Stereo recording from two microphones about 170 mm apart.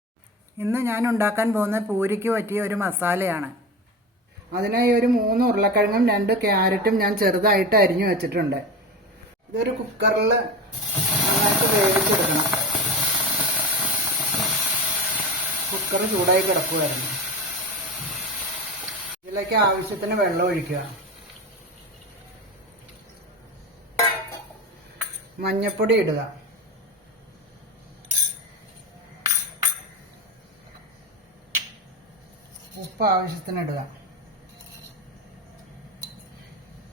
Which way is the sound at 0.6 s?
15° right (ahead or behind).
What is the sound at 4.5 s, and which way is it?
Speech, 80° right.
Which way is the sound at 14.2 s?
5° right (ahead or behind).